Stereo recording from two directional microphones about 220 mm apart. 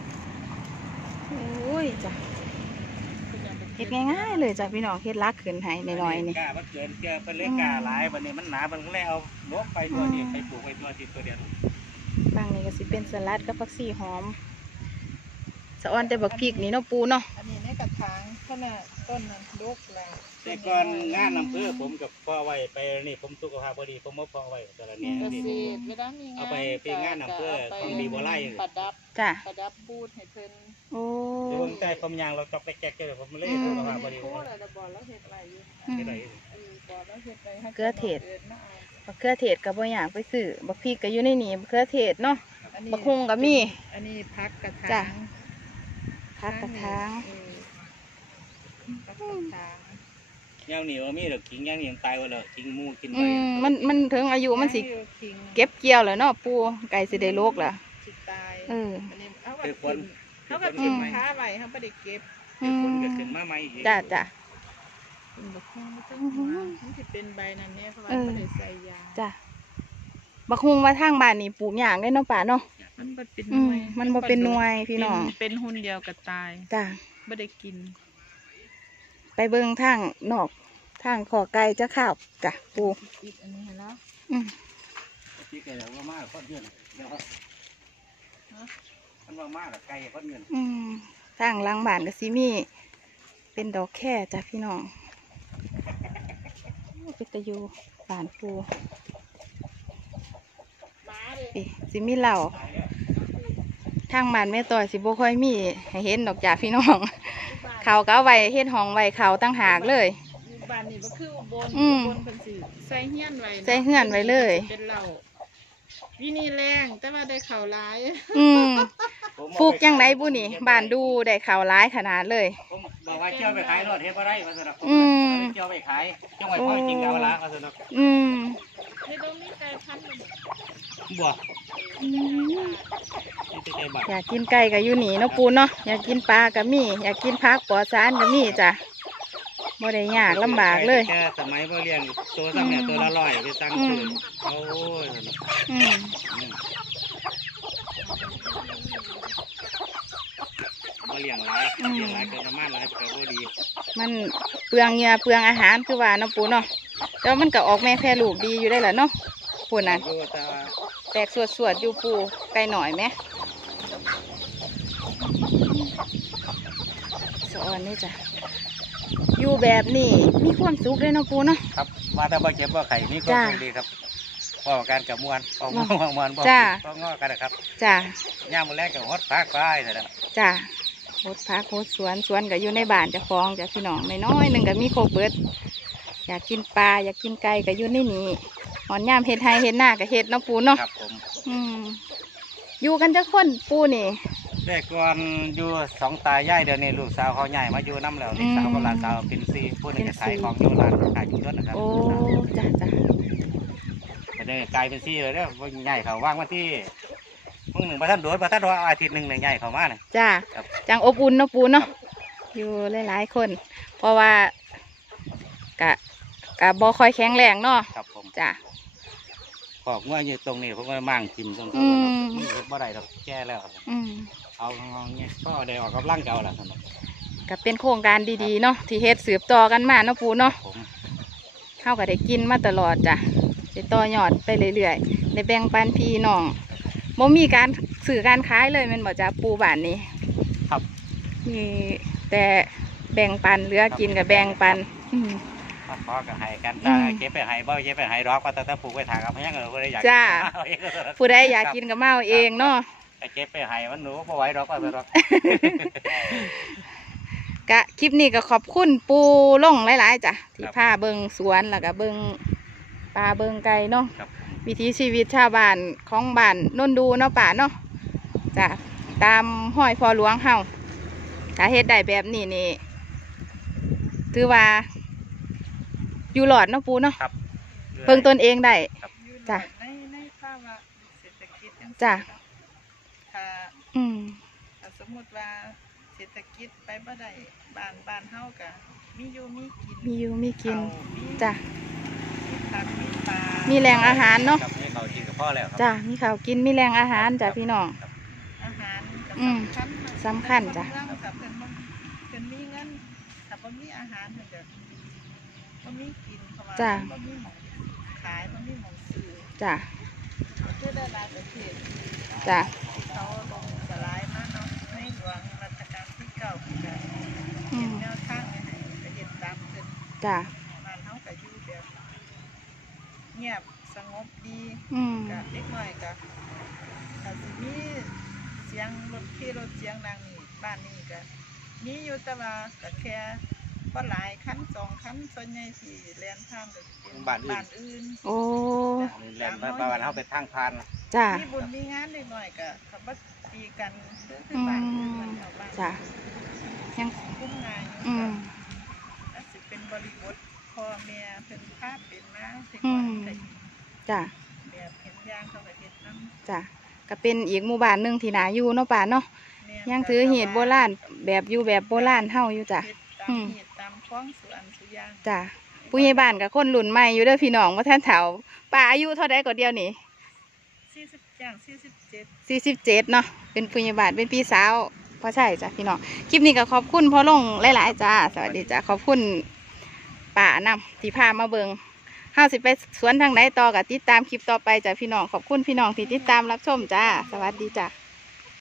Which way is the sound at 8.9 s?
5° left (ahead or behind).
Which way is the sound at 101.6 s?
5° right (ahead or behind).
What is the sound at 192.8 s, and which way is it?
Speech, 15° left (ahead or behind).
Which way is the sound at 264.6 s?
Centre (ahead or behind).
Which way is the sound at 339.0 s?
10° left (ahead or behind).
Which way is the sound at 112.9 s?
50° right (ahead or behind).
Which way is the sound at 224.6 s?
25° right (ahead or behind).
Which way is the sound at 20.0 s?
40° left (ahead or behind).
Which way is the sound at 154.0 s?
5° right (ahead or behind).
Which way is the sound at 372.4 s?
5° right (ahead or behind).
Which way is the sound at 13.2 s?
Centre (ahead or behind).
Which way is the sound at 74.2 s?
10° right (ahead or behind).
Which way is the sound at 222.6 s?
15° left (ahead or behind).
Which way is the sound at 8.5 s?
5° right (ahead or behind).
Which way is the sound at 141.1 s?
50° left (ahead or behind).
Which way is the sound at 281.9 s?
Centre (ahead or behind).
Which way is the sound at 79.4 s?
10° right (ahead or behind).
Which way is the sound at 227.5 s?
Centre (ahead or behind).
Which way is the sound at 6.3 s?
45° right (ahead or behind).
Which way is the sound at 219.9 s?
20° right (ahead or behind).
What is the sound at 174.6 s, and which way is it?
Speech, 15° right (ahead or behind).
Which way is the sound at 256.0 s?
5° right (ahead or behind).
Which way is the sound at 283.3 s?
10° left (ahead or behind).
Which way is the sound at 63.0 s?
50° left (ahead or behind).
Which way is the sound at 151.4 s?
30° right (ahead or behind).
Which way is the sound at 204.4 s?
30° right (ahead or behind).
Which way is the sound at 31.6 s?
30° left (ahead or behind).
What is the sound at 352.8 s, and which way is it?
Speech, 5° right (ahead or behind).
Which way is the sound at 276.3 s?
Centre (ahead or behind).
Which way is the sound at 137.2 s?
5° right (ahead or behind).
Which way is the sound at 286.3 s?
5° left (ahead or behind).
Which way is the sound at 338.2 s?
5° right (ahead or behind).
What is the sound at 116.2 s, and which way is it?
Speech, 60° right (ahead or behind).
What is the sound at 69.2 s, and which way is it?
Speech, 10° right (ahead or behind).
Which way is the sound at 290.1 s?
Centre (ahead or behind).